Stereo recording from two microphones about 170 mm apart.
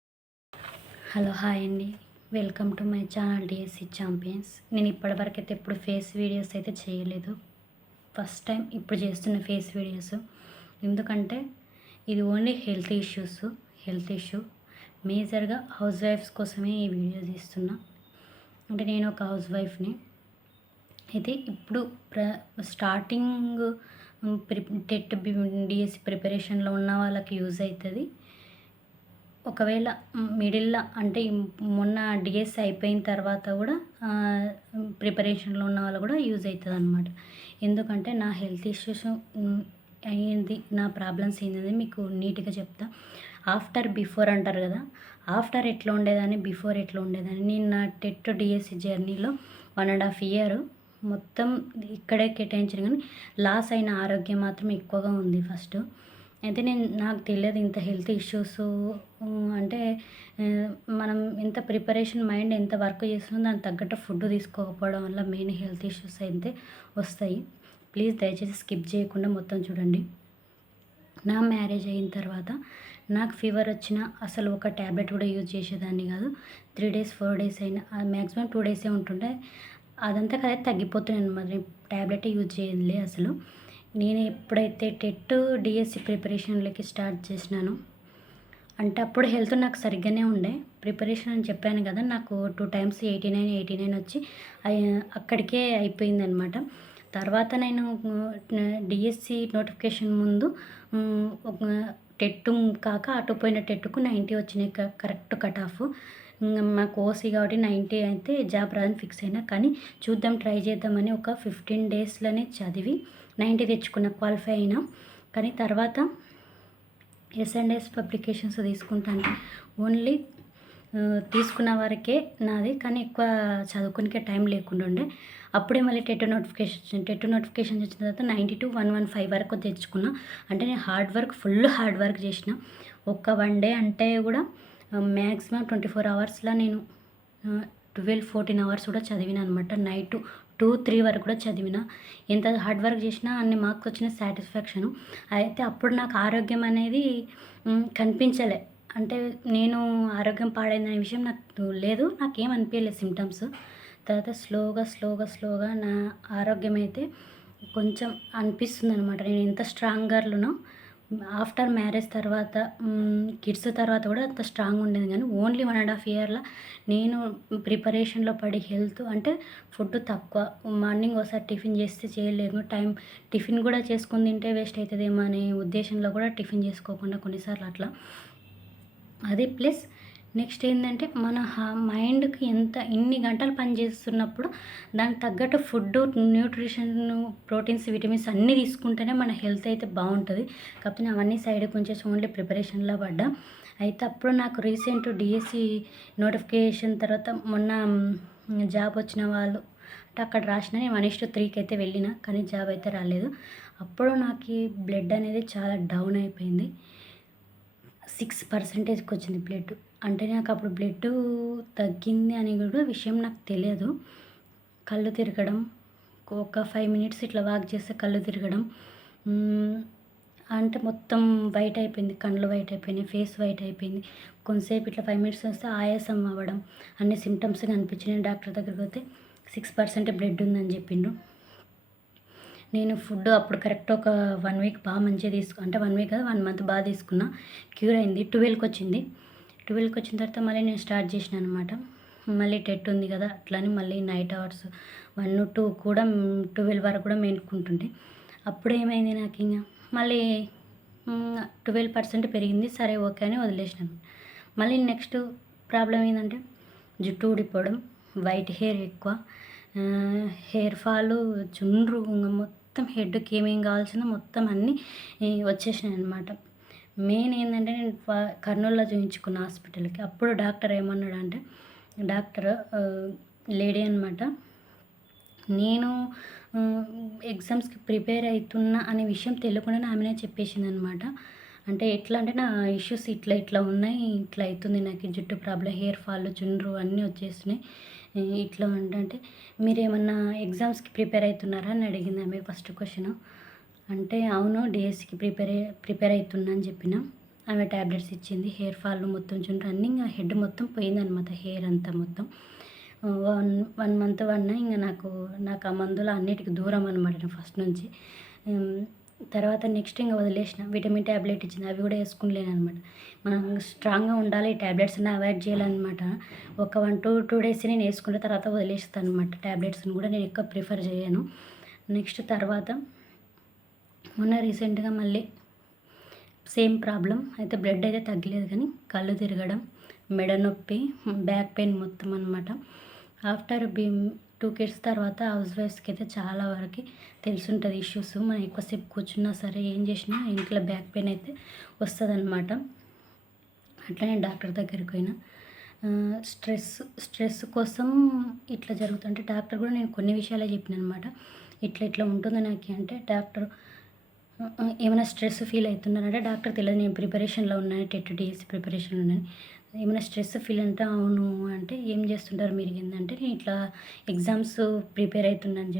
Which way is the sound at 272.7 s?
15° right (ahead or behind).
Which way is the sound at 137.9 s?
5° left (ahead or behind).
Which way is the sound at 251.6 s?
5° left (ahead or behind).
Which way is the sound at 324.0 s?
10° left (ahead or behind).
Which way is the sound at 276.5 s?
5° left (ahead or behind).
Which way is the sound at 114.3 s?
5° left (ahead or behind).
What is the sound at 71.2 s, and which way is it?
A woman's voice, 5° left (ahead or behind).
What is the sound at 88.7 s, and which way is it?
A woman's voice, 5° left (ahead or behind).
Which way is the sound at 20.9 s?
5° left (ahead or behind).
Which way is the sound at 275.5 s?
5° left (ahead or behind).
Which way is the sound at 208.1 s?
5° left (ahead or behind).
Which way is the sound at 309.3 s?
5° left (ahead or behind).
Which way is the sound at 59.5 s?
5° left (ahead or behind).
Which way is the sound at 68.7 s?
5° left (ahead or behind).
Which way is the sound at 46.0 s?
5° left (ahead or behind).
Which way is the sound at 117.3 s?
5° left (ahead or behind).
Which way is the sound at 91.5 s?
5° left (ahead or behind).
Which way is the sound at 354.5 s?
5° left (ahead or behind).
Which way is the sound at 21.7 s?
5° left (ahead or behind).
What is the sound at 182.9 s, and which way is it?
Speech, 5° left (ahead or behind).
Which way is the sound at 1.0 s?
5° left (ahead or behind).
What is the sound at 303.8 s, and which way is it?
A woman's voice, 5° left (ahead or behind).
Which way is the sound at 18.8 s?
5° left (ahead or behind).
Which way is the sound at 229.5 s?
5° left (ahead or behind).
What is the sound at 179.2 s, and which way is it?
Speech, 5° left (ahead or behind).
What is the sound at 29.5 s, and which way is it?
Speech, 5° left (ahead or behind).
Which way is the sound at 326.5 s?
5° left (ahead or behind).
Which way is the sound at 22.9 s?
5° left (ahead or behind).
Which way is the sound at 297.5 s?
5° left (ahead or behind).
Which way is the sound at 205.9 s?
5° left (ahead or behind).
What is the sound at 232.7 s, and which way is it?
Speech, 5° left (ahead or behind).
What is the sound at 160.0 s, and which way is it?
Speech, 5° left (ahead or behind).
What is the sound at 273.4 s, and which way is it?
Speech, 5° left (ahead or behind).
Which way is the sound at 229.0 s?
Centre (ahead or behind).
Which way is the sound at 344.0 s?
5° left (ahead or behind).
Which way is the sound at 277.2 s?
5° left (ahead or behind).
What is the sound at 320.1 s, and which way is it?
Speech, 5° left (ahead or behind).